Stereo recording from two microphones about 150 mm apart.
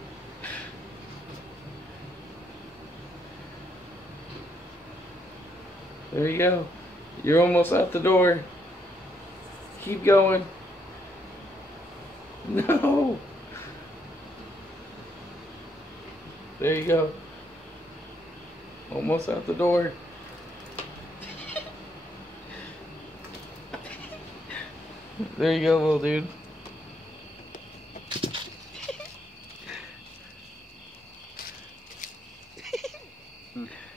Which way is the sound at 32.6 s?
Centre (ahead or behind).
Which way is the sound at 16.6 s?
15° left (ahead or behind).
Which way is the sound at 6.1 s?
15° left (ahead or behind).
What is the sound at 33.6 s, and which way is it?
Cricket, 20° left (ahead or behind).